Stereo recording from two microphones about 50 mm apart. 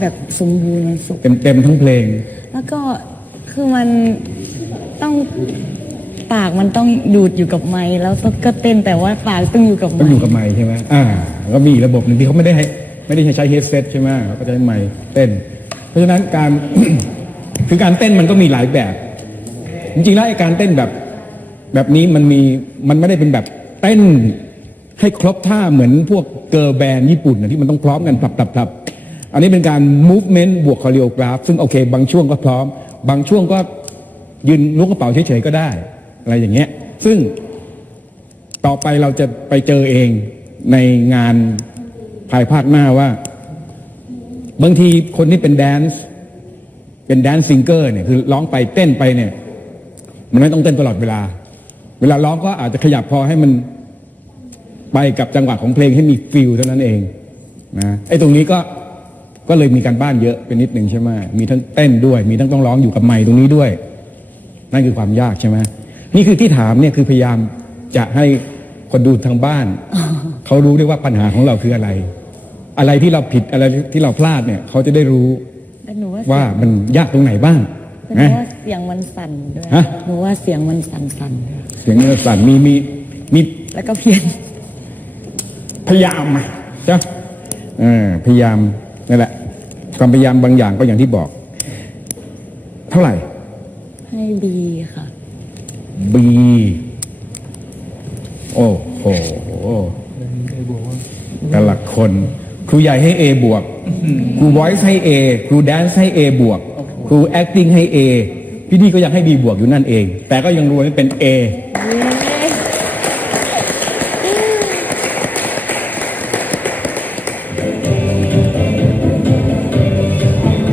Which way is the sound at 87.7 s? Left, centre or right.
Left.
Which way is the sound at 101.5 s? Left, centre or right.
Left.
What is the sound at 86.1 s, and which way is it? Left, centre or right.
A man's voice, left.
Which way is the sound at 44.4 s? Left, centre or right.
Left.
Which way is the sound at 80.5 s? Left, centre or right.
Left.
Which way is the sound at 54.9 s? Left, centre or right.
Left.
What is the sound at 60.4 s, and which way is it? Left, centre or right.
A man's voice, left.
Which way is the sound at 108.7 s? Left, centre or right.
Left.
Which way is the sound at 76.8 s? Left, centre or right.
Left.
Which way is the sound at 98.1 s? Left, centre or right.
Left.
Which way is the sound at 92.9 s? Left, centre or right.
Left.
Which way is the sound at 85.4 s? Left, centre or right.
Left.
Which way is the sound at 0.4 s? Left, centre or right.
Left.